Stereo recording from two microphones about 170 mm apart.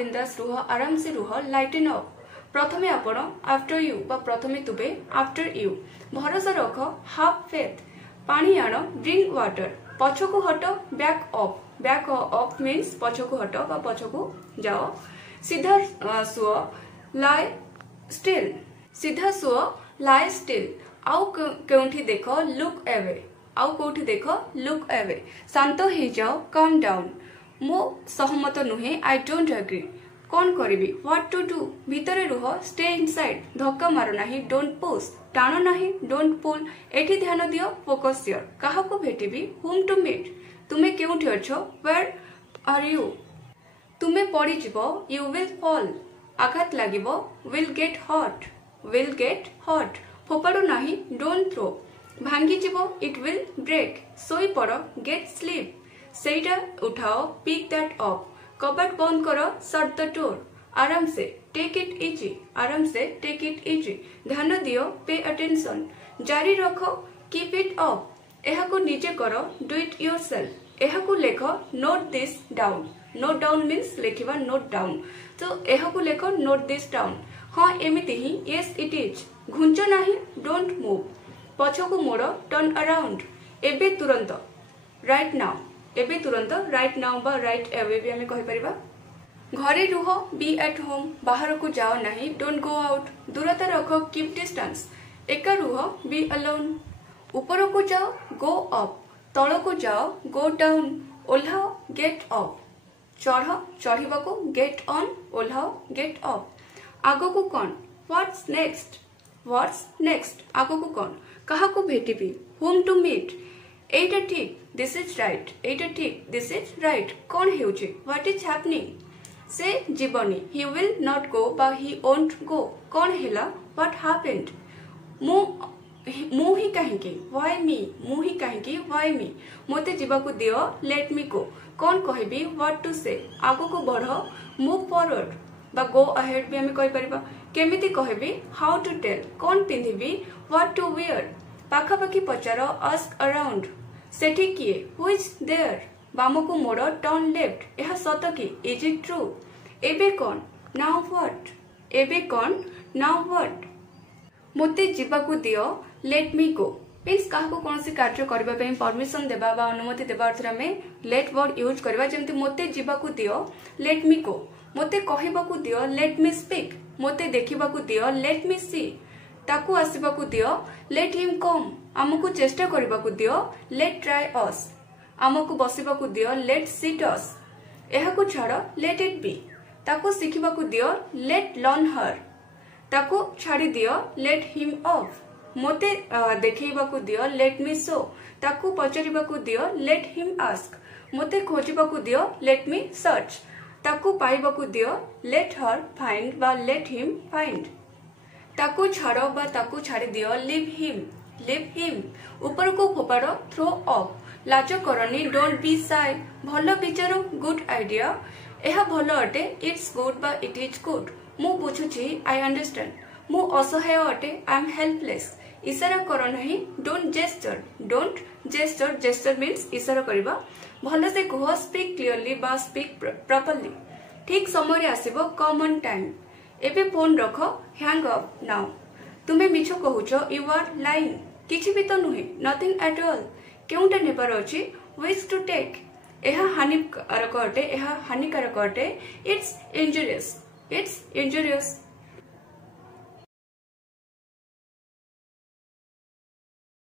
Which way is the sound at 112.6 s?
Centre (ahead or behind).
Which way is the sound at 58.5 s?
5° left (ahead or behind).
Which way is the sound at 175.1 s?
10° left (ahead or behind).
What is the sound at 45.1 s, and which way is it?
A woman's voice, 5° left (ahead or behind).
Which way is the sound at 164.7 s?
5° left (ahead or behind).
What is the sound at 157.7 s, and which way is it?
A woman's voice, 5° left (ahead or behind).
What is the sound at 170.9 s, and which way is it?
A woman's voice, 5° left (ahead or behind).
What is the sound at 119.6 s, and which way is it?
A woman's voice, 5° left (ahead or behind).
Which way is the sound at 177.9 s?
10° left (ahead or behind).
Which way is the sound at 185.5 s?
10° left (ahead or behind).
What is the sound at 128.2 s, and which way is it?
A woman's voice, 5° left (ahead or behind).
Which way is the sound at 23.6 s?
5° left (ahead or behind).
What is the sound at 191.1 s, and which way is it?
A woman's voice, 10° left (ahead or behind).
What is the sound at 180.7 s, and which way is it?
A woman's voice, 10° left (ahead or behind).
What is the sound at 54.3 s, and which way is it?
A woman's voice, 5° left (ahead or behind).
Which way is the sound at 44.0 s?
5° left (ahead or behind).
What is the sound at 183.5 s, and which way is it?
A woman's voice, 10° left (ahead or behind).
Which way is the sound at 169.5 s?
5° left (ahead or behind).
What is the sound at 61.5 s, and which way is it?
A woman's voice, 5° left (ahead or behind).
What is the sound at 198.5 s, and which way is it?
A woman's voice, 15° left (ahead or behind).